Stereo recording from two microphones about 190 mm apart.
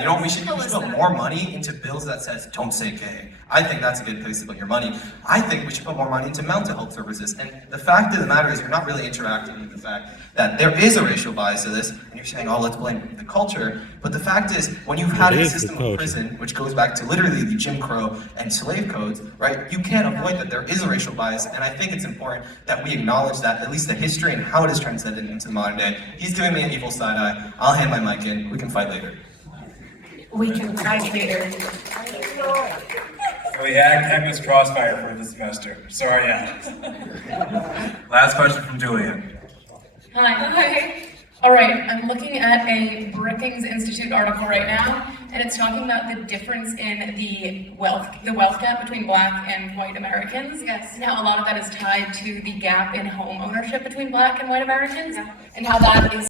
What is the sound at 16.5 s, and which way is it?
A man's voice, 20° left (ahead or behind).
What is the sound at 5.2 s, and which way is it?
A man's voice, 15° left (ahead or behind).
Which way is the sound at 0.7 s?
15° left (ahead or behind).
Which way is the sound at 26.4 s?
20° left (ahead or behind).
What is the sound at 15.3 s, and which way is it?
Speech, 40° left (ahead or behind).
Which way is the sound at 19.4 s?
20° left (ahead or behind).